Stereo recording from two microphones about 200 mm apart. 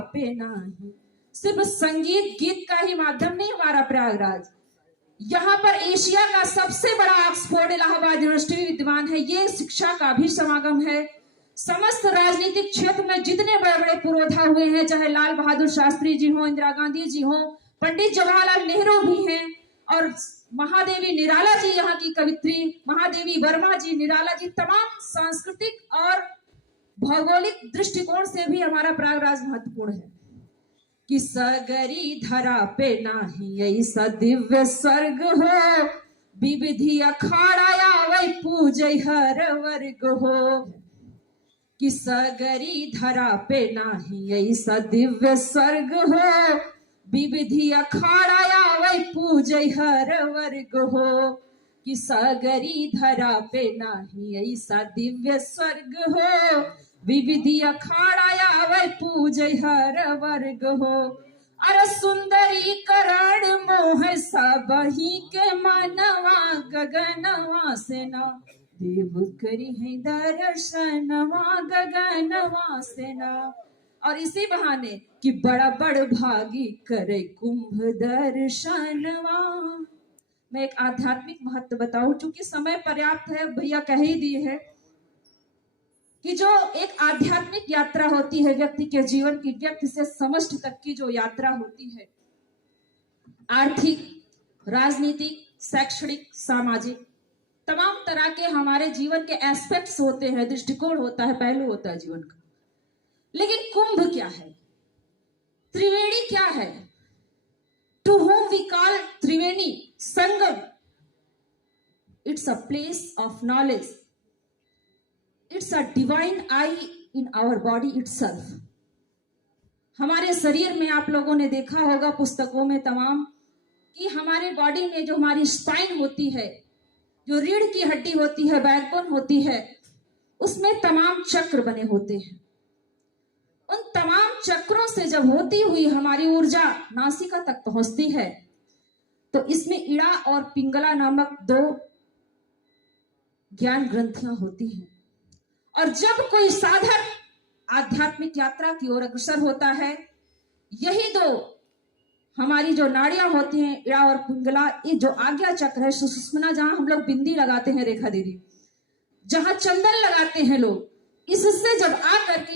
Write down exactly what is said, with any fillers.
पे नहीं। सिर्फ संगीत गीत का ही माध्यम नहीं हमारा प्रयागराज, यहाँ पर एशिया का सबसे बड़ा ऑक्सफोर्ड इलाहाबाद यूनिवर्सिटी विद्यमान है। ये शिक्षा का भी समागम है। समस्त राजनीतिक क्षेत्र में जितने बड़े बड़े पुरोधा हुए हैं, चाहे लाल बहादुर शास्त्री जी हो, इंदिरा गांधी जी हो, पंडित जवाहरलाल नेहरू भी हैं, और महादेवी निराला जी यहाँ की कवित्री, महादेवी वर्मा जी, निराला जी, तमाम सांस्कृतिक और भौगोलिक दृष्टिकोण से भी हमारा प्रयागराज महत्वपूर्ण है कि सगरी धरा पे नाही ऐसा दिव्य स्वर्ग हो, विविधि अखाड़ा वही पूजय हर वर्ग हो, कि सगरी धरा पे नाही ऐसा दिव्य स्वर्ग हो, विविधि अखाड़ा वही पूजय हर वर्ग हो, कि सगरी धरा पे नाही ऐसा दिव्य स्वर्ग हो, विविधि अखाड़ा वही पूजय हर वर्ग हो। अरे सुंदरी करण मोह सबही के मनवा, गगनवा से ना देव करी है दर्शनवा, गगनवा से ना। और इसी बहाने कि बड़ा बड़ भागी करे कुंभ दर्शनवा। मैं एक आध्यात्मिक महत्व बताऊं, चूंकि समय पर्याप्त है, भैया कह ही दिए है कि जो एक आध्यात्मिक यात्रा होती है व्यक्ति के जीवन की, व्यक्ति से समष्टि तक की जो यात्रा होती है, आर्थिक, राजनीतिक, शैक्षणिक, सामाजिक, तमाम तरह के हमारे जीवन के एस्पेक्ट्स होते हैं, दृष्टिकोण होता है, पहलू होता है जीवन का। लेकिन कुंभ क्या है, त्रिवेणी क्या है, to whom we call Triveni, Sangam. It's a place of knowledge. It's a divine eye in our body itself. हमारे शरीर में आप लोगों ने देखा होगा पुस्तकों में तमाम कि हमारे बॉडी में जो हमारी स्पाइन होती है, जो रीढ़ की हड्डी होती है, बैकबोन होती है, उसमें तमाम चक्र बने होते हैं। उन तमाम चक्रों से जब होती हुई हमारी ऊर्जा नासिका तक पहुंचती है, तो इसमें इड़ा और पिंगला नामक दो ज्ञान ग्रंथियां होती हैं। और जब कोई साधक आध्यात्मिक यात्रा की ओर अग्रसर होता है, यही दो हमारी जो नाड़ियां होती हैं, इड़ा और पिंगला, ये जो आज्ञा चक्र है, सुषुम्ना, जहां हम लोग बिंदी लगाते हैं, रेखा दीदी, जहां चंदन लगाते हैं लोग, इससे जब आकर के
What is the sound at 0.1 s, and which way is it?
A woman's voice, 55° right (ahead or behind).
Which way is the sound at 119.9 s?
55° right (ahead or behind).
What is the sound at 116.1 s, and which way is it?
A woman's voice, 55° right (ahead or behind).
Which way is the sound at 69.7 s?
55° right (ahead or behind).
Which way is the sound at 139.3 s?
55° right (ahead or behind).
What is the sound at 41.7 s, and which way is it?
Speech, 55° right (ahead or behind).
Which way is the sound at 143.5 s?
55° right (ahead or behind).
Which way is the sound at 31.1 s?
55° right (ahead or behind).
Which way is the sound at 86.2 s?
55° right (ahead or behind).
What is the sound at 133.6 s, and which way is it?
A woman's voice, 55° right (ahead or behind).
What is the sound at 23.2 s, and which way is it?
Speech, 55° right (ahead or behind).